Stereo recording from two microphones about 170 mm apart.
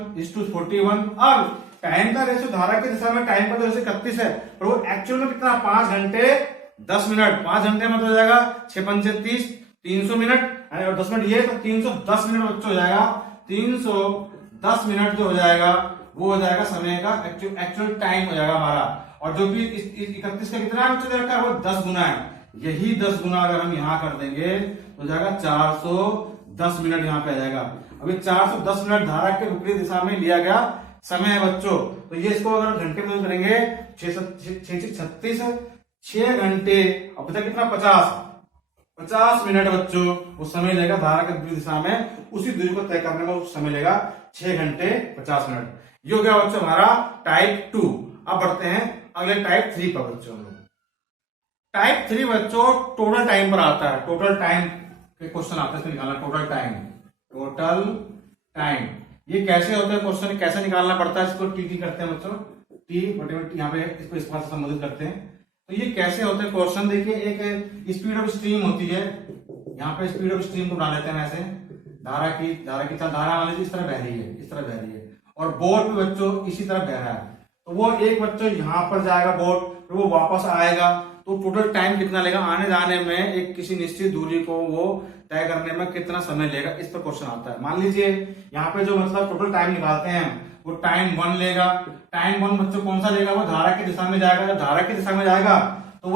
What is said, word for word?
Is to forty one. अब time का ratio धारा की दिशा में टाइम का जो रेशियो इकतीस है और वो एक्चुअल में कितना, पांच घंटे दस मिनट। पांच घंटे मतलब हो जाएगा छह पंचे तीस, तीन सौ मिनट और दस मिनट ये तो तीन सौ दस मिनट बच्चों हो जाएगा। तीन सौ दस मिनट जो हो जाएगा वो हो जाएगा समय का एक्चुअल टाइम हो जाएगा हमारा। और जो भी इकतीस का कितना बच्चों रखा है वो दस गुना है। यही दस गुना अगर हम यहाँ कर देंगे तो हो जाएगा चार सौ दस मिनट यहाँ पे आ जाएगा। अभी चार सौ दस मिनट धारा के विपरीत दिशा में लिया गया समय है बच्चों। तो ये इसको अगर घंटे में करेंगे छह छत्तीस छह घंटे अब बचा कितना, पचास पचास मिनट बच्चों वो समय लेगा धारा के विपरीत दिशा में। उसी दूरी को तय करने में समय लेगा छह घंटे पचास मिनट। ये हो गया बच्चों हमारा टाइप टू। अब बढ़ते हैं अगले टाइप थ्री पर बच्चों। टाइप थ्री बच्चों टोटल टाइम पर आता है। टोटल टाइम के क्वेश्चन आते हैं, निकालना टोटल टाइम। टोटल टाइम ये कैसे होता है क्वेश्चन, कैसे निकालना पड़ता है, इसको टी टी करते हैं बच्चों। टी बटे यहाँ पे इसको इस बात से संबोधित करते हैं। तो ये कैसे होता है क्वेश्चन, देखिए एक स्पीड ऑफ स्ट्रीम होती है। यहाँ पे स्पीड ऑफ स्ट्रीम को बना लेते हैं ऐसे, धारा की धारा की धारा मान लीजिए इस तरह बह रही है, इस तरह बह रही है और बोट भी बच्चों इसी तरह बह रहा है। तो वो एक बच्चों यहाँ पर जाएगा बोट, फिर वो वापस आएगा। तो टोटल टाइम कितना लेगा आने जाने में, एक किसी निश्चित दूरी को वो तय करने में कितना समय लेगा, इस पर क्वेश्चन आता है। मान लीजिए यहाँ पे जो मतलब टोटल टाइम निकालते हैं वो टाइम वन लेगा। टाइम वन बच्चों कौन सा लेगा, वो धारा की दिशा में जाएगा। जब धारा की दिशा में जाएगा तो वो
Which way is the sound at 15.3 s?
20° left (ahead or behind).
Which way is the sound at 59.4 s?
Centre (ahead or behind).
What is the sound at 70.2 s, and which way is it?
Speech, centre (ahead or behind).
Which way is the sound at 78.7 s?
Centre (ahead or behind).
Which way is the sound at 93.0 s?
Centre (ahead or behind).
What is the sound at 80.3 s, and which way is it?
A man's voice, centre (ahead or behind).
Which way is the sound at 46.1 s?
15° right (ahead or behind).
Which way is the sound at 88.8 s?
Centre (ahead or behind).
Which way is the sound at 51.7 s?
Centre (ahead or behind).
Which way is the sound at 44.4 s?
Centre (ahead or behind).